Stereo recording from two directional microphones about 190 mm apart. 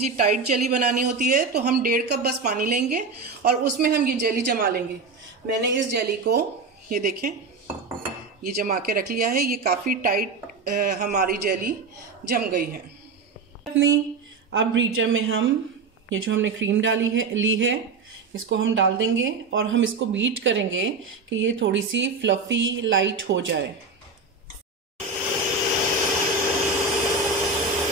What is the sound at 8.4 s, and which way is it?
A woman's voice, 50° right (ahead or behind).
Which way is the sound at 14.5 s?
90° right.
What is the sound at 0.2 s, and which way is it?
A woman's voice, 40° right (ahead or behind).